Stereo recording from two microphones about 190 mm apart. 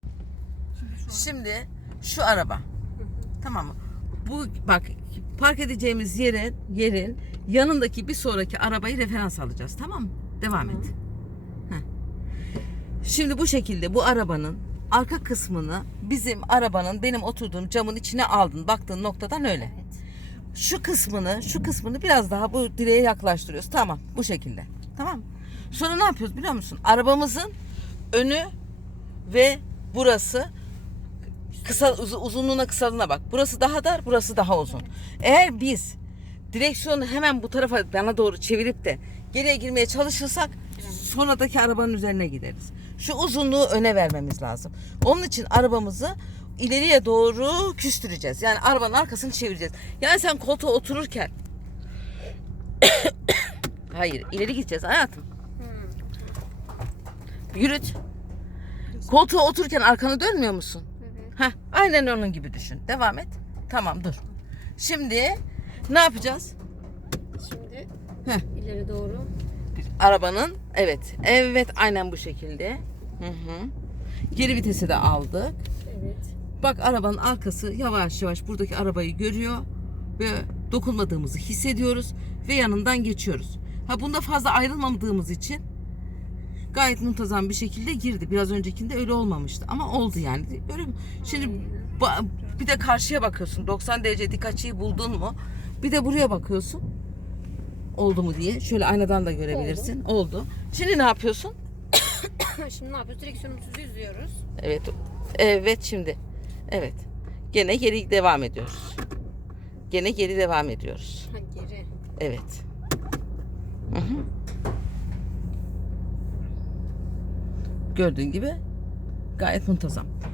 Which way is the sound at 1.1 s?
20° left (ahead or behind).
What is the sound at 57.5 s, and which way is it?
Speech, 5° left (ahead or behind).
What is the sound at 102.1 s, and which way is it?
Throat clearing, 65° left (ahead or behind).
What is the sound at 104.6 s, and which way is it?
Speech, 5° right (ahead or behind).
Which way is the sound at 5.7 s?
5° left (ahead or behind).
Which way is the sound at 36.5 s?
5° left (ahead or behind).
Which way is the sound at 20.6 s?
15° right (ahead or behind).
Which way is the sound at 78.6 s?
10° right (ahead or behind).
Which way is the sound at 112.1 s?
Centre (ahead or behind).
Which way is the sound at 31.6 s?
Centre (ahead or behind).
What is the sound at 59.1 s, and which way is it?
Speech, 10° left (ahead or behind).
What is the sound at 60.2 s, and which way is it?
A woman's voice, 20° left (ahead or behind).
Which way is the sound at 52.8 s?
5° left (ahead or behind).